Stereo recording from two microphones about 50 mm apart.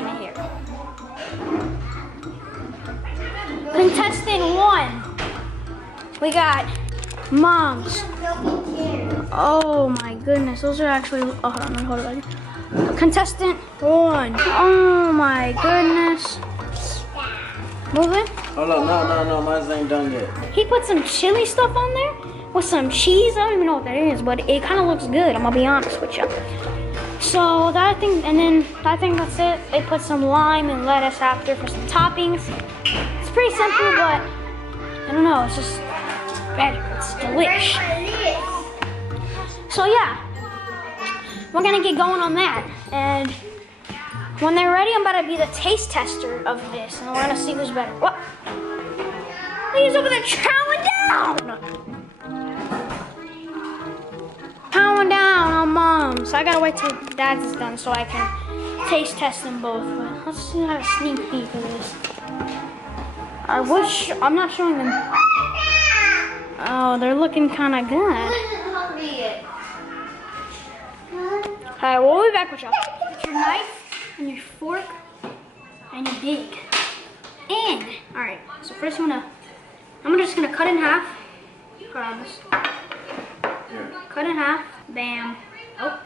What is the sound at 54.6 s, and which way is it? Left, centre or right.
Music, centre.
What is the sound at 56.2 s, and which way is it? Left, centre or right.
A woman's voice, left.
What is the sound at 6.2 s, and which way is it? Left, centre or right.
Speech, centre.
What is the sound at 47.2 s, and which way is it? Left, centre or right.
A woman's voice, centre.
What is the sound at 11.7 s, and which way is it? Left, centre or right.
Speech, left.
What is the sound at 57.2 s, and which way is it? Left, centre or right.
A woman's voice, centre.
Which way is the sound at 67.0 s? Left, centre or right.
Centre.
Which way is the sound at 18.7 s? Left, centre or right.
Left.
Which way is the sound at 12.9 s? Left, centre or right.
Centre.